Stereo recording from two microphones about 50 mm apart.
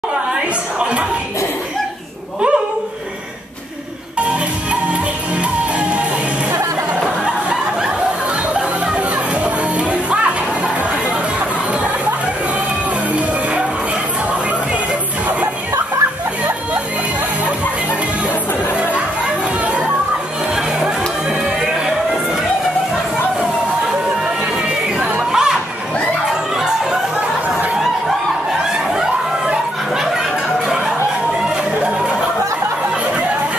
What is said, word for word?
Eyes on monkey. Woo!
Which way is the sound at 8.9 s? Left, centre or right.
Right.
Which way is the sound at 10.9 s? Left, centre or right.
Centre.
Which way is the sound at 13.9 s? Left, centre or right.
Right.